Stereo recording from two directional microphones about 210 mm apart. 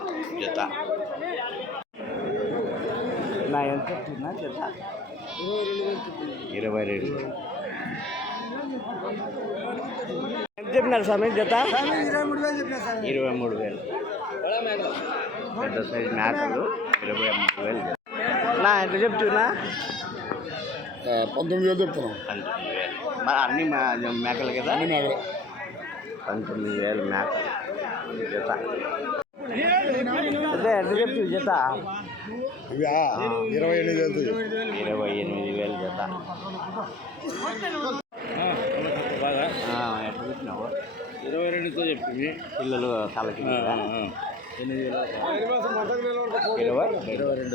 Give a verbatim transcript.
జత నా ఎంత చెప్తున్నా జత ఇరవై రెండు. ఎంత చెప్పినారు స్వామి జత? ఇరవై మూడు వేలు. పెద్ద సైజు మేకలు ఇరవై మూడు వేలు. నా ఎంత చెప్తున్నా? పంతొమ్మిది వేలు చెప్తున్నాం. పంతొమ్మిది వేలు అన్ని మేకలు కదా? అన్ని మేకలు. పంతొమ్మిది వేలు మేకలు జత. అదే ఎంత చెప్తుంది జత? ఇరవై ఎనిమిది వేలు. ఇరవై ఎనిమిది వేలు జత. ఎట్లా చెప్పినావు? ఇరవై రెండుతో చెప్పింది. పిల్లలు కలకి ఇరవై ఇరవై రెండు.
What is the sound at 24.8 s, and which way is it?
Speech, 45° right (ahead or behind).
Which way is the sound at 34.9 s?
5° right (ahead or behind).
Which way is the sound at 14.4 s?
45° left (ahead or behind).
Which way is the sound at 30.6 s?
5° left (ahead or behind).